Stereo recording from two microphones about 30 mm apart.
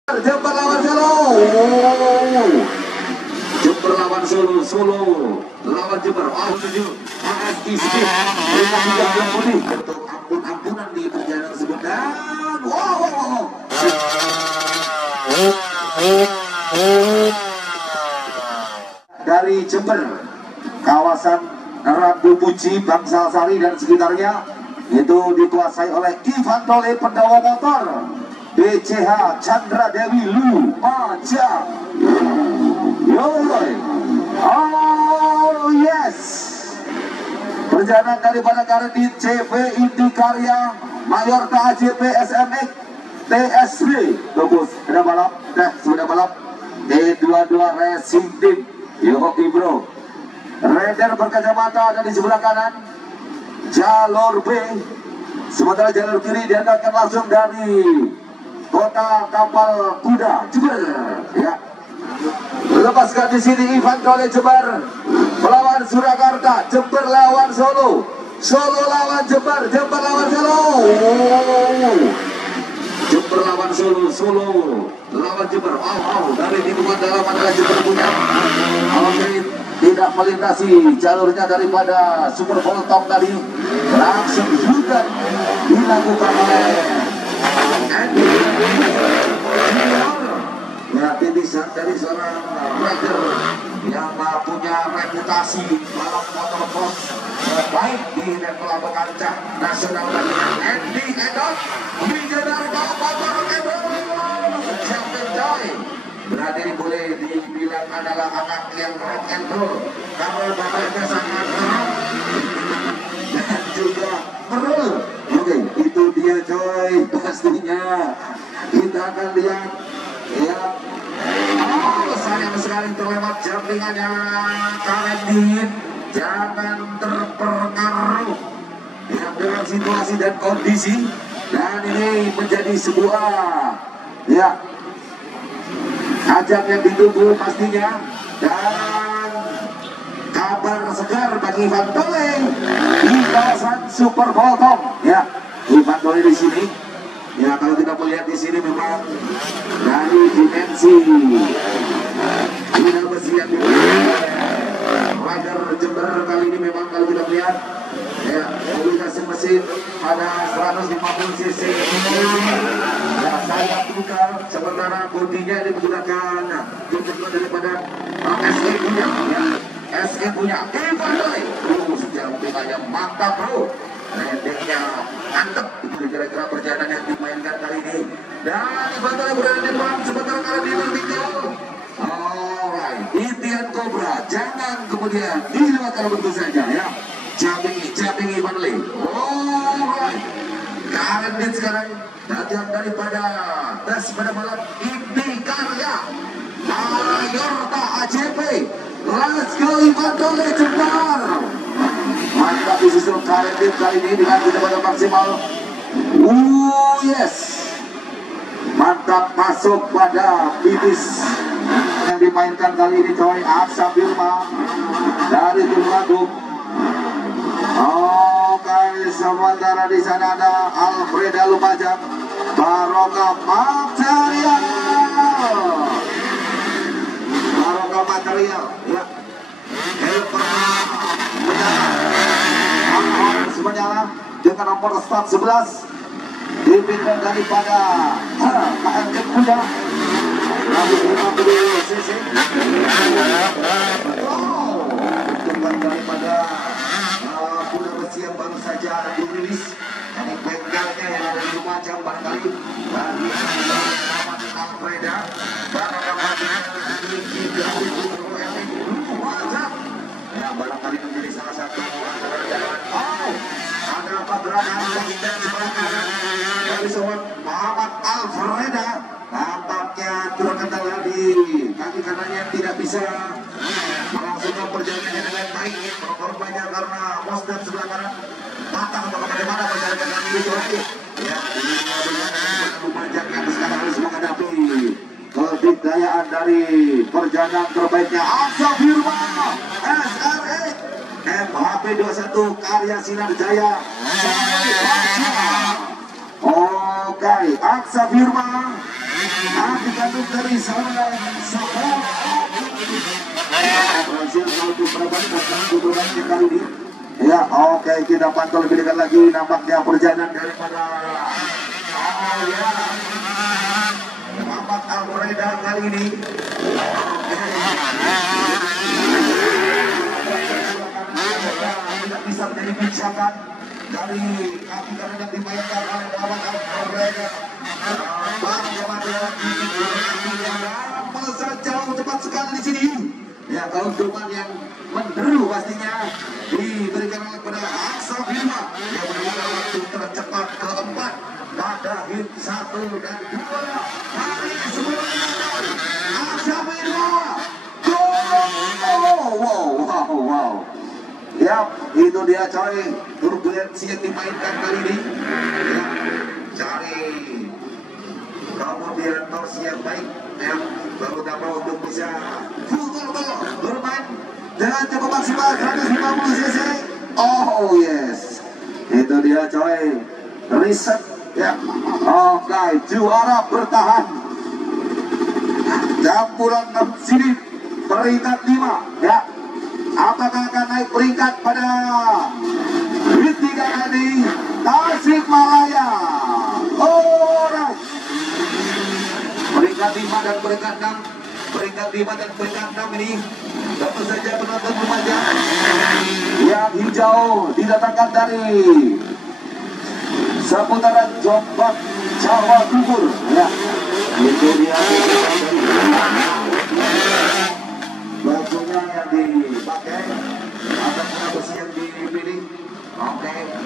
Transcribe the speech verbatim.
Jember lawan Solo. Jember lawan Solo, Solo lawan Jember. Oh, tujuh. A S I Speed. Untuk ampun-ampunan di perjalanan tersebut. Dan wow, wow, wow. Dari Jember, kawasan Rambu Puji, Bangsal Sari dan sekitarnya itu dikuasai oleh Ivan Tole pendawa motor B C H Chandra Dewi Lu Majak. Oh yes, perjalanan daripada Kredit C V Inti Karya Mayor K A J P S M X T S B Tunggu, sudah balap, dah sudah balap T dua puluh dua Racing Team. Yoki bro, Raider berkacamata ada di sebelah kanan jalur B, sementara jalur kiri diantarkan langsung dari Kota Kapal Kuda Jember. Ya, lepaskan di sini Ivan Tole Jember melawan Surakarta, Jember lawan Solo, Solo lawan Jember, Jember lawan Solo. Jember lawan Solo, Solo lawan Jember. Oh, oh, dari tikungan dalam adalah Jember punya. Oke, tidak melintasi jalurnya daripada Super Voltong tadi, langsung juga dilakukan oleh Andy. Ya, titisan dari seorang rider yang punya reputasi balap motocross baik di level kancah nasional dan Andy Edon Wijanar Motor Edon Champion Joy berhadir boleh dibilang adalah anak yang rock and roll karena bapaknya sangat rock dan juga merul. Oke, itu dia coy, pastinya kita akan lihat ya. Oh, sayang sekali terlewat jampingannya Kredit. Jangan terpengaruh ya, dengan situasi dan kondisi, dan ini menjadi sebuah ya ajang yang ditunggu pastinya, dan kabar segar bagi Ivan Tole di kawasan Super Voltong. Ya, Ivan Tole di sini. Ya, kalau kita melihat di sini memang dari dimensi final besi yang rider Jember kali ini memang kalau kita lihat ya mobilisasi mesin pada seratus lima puluh cc ya sangat tukar, sementara bodinya ini menggunakan juga daripada S E punya ya S E punya Ivan Tole. Oh, jampingannya mantap bro, landingnya mantap. Itu kira-kira perjalanan yang dimainkan kali ini, dan Ivan Tole berada di depan sementara Kredit tertinggal. Alright, Indian Cobra jangan kemudian dilewatkan begitu saja ya. Jampingi, jampingi Ivan Tole. Alright, Kredit sekarang datang daripada tes pada malam Inti Karya Mayor K A J P. Let's go Ivan Tole Jember. Mantap disusul Kredit kali ini dengan tidak maksimal. Oh yes. Mantap, masuk pada bibis yang dimainkan kali ini coy. Aksa Bilma dari Tulungagung. Oke, sementara di sana ada Alfreda Lumajang, Barokah Material. Barokah Material ya. Harus menyala dengan nomor start sebelas dipimpin daripada K M G Kuda seratus lima puluh cc. Oh, untungan daripada uh, kuda besi yang baru saja dirilis. Ini bengkelnya yang ada di Lumajang barangkali bagi Muhammad Alfreda Barokah Material ya, barangkali menjadi salah satu antara jalan. Oh, ada apa gerakan dari sebelah kanan dari sobat Muhammad Alfreda. Nampaknya kurang kendala di kaki kanannya, tidak bisa melangsungkan perjalanannya dengan baik. Korbannya karena monster sebelah kanan patah atau bagaimana perjalanan kali ini lagi. Ya, ini benar-benar Lumajang yang sekarang harus menghadapi kedikdayaan dari perjalanan terbaiknya Aksa Bilma S R E M H P dua puluh satu Karya Sinar Jaya. Oke, Aksa Bilma dikandung dari seorang sekolah berhasil untuk perbaikan kedudukannya kali ini. Ya, oke, kita pantau lebih dekat lagi nampaknya perjalanan daripada oh ya Muhammad Alfreda kali ini. Tidak bisa menjadi pijakan dari kaki kanan yang dimainkan oleh Muhammad Alfreda. Bagaimana melesat jauh cepat sekali di sini. Ya, keuntungan yang menderu pastinya diberikan oleh pada Aksa Bilma yang menemukan waktu tercepat keempat pada hit satu dan dua. Hari semuanya Aksa Bilma. Go! Oh, wow, wow, wow. Ya, itu dia coy, turbulensi yang dimainkan kali ini. Ya, cari kemudian torsi yang baik yang baru dapat untuk bisa full throttle bermain dengan cukup maksimal seratus lima puluh cc. Oh yes, itu dia coy, reset ya. Oke, okay, juara bertahan campuran enam sini peringkat lima ya. Apakah akan naik peringkat pada hit tiga kali Tasikmalaya? Alright, peringkat lima dan peringkat enam, peringkat lima dan peringkat enam ini tentu saja penonton Lumajang. Yang hijau didatangkan dari seputaran Jombang, Jawa Timur ya. Itu dia bajunya yang dipakai atau besi yang dipilih. Oke.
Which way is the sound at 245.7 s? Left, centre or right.
Centre.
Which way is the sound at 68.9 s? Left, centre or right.
Centre.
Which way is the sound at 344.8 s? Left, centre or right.
Centre.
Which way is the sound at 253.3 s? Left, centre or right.
Centre.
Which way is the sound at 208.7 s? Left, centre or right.
Centre.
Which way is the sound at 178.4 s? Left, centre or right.
Right.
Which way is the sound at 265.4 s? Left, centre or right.
Centre.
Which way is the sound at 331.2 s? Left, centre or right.
Right.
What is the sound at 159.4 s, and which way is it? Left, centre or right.
A man's voice, right.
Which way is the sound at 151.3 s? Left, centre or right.
Centre.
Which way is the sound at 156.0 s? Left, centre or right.
Centre.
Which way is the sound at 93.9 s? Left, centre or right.
Right.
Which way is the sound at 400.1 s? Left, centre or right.
Centre.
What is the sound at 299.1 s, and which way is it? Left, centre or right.
Speech, centre.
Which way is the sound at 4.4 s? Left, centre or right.
Centre.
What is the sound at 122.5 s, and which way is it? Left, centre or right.
A man's voice, right.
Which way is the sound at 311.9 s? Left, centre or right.
Centre.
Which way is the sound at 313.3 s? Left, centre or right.
Centre.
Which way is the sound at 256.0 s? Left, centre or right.
Centre.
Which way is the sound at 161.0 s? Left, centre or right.
Right.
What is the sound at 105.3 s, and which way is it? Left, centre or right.
Chatter, right.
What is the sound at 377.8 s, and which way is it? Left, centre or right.
A man's voice, centre.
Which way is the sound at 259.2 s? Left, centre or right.
Right.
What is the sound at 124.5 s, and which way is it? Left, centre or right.
A man's voice, centre.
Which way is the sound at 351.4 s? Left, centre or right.
Centre.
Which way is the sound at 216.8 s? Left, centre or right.
Centre.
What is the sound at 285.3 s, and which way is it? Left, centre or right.
A man's voice, centre.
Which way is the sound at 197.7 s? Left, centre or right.
Centre.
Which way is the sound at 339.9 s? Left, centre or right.
Right.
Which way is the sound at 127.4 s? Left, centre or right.
Right.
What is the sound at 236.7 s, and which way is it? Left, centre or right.
Speech, centre.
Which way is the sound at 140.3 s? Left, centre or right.
Centre.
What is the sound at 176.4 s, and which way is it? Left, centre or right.
A man's voice, right.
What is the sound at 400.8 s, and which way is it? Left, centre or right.
Speech, centre.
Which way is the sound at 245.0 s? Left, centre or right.
Centre.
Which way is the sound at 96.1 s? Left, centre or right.
Centre.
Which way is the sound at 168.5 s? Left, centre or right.
Centre.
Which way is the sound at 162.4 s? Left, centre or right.
Centre.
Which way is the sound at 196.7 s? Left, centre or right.
Centre.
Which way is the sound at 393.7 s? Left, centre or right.
Centre.